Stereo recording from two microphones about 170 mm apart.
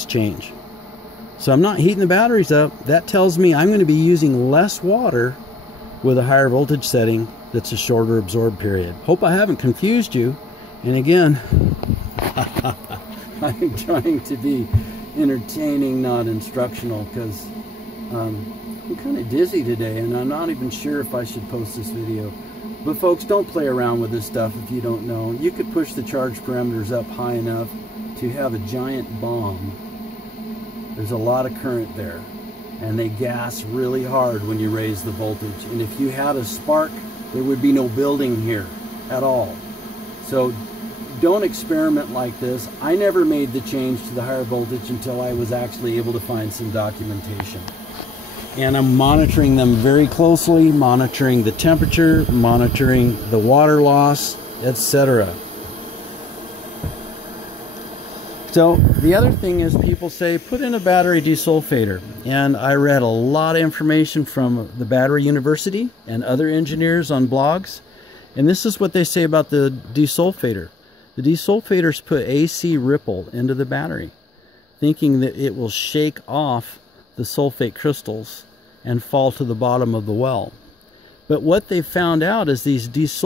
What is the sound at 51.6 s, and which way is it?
Speech, 30° left (ahead or behind).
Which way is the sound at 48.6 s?
45° left (ahead or behind).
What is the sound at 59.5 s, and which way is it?
Speech, 20° left (ahead or behind).